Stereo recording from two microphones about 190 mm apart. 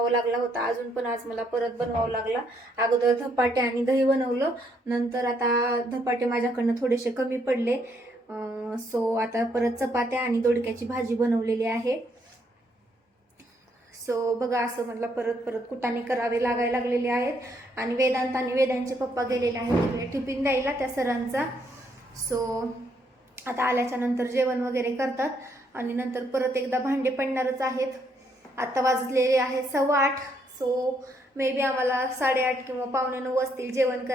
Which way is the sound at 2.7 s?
15° right (ahead or behind).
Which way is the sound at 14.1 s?
15° right (ahead or behind).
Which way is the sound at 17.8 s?
15° right (ahead or behind).